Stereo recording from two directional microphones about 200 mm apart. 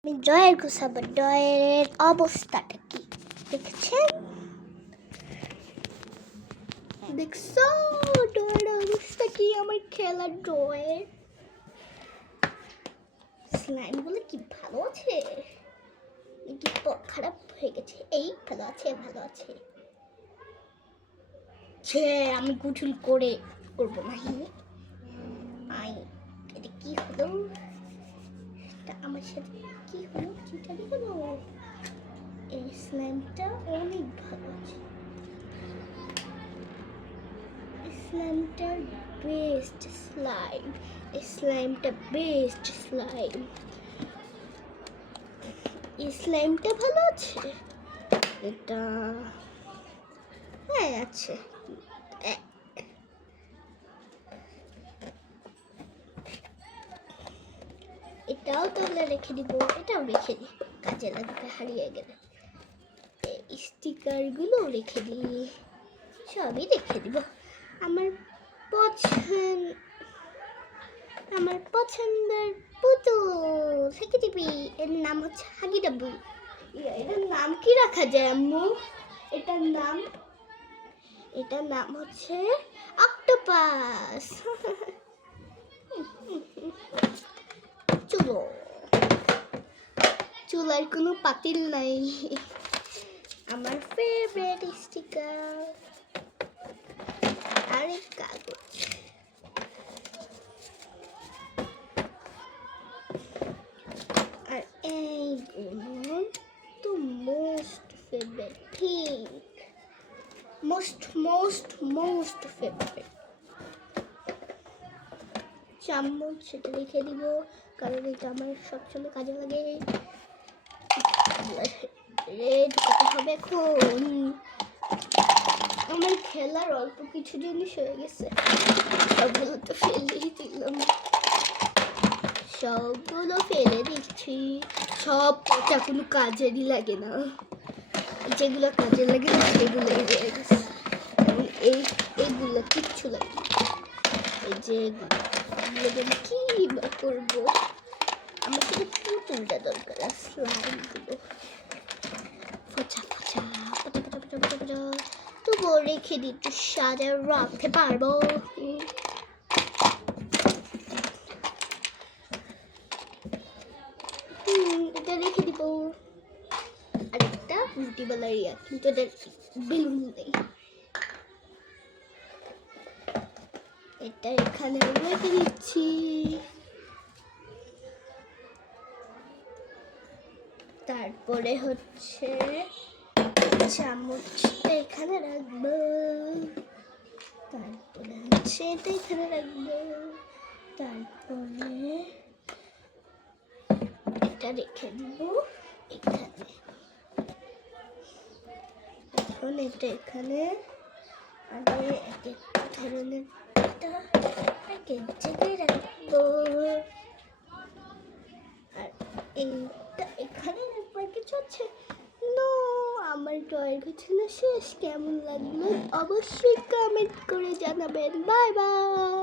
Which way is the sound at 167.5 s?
35° left (ahead or behind).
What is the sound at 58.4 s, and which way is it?
A child's voice, 35° left (ahead or behind).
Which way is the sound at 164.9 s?
30° left (ahead or behind).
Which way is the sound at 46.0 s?
35° left (ahead or behind).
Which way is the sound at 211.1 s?
25° left (ahead or behind).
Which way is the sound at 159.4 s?
10° left (ahead or behind).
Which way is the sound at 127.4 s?
35° left (ahead or behind).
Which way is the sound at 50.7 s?
35° left (ahead or behind).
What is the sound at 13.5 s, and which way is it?
A child's voice, 35° left (ahead or behind).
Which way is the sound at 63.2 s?
35° left (ahead or behind).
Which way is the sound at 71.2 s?
30° left (ahead or behind).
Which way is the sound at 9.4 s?
25° left (ahead or behind).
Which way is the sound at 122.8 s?
10° left (ahead or behind).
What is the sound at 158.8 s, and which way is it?
A child's voice, 20° left (ahead or behind).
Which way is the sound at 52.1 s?
40° left (ahead or behind).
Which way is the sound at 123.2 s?
30° left (ahead or behind).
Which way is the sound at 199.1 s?
30° left (ahead or behind).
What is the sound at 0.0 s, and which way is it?
A child's voice, 10° right (ahead or behind).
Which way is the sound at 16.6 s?
30° left (ahead or behind).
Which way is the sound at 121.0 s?
15° left (ahead or behind).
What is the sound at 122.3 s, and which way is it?
A woman's voice, 25° left (ahead or behind).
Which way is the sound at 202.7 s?
35° left (ahead or behind).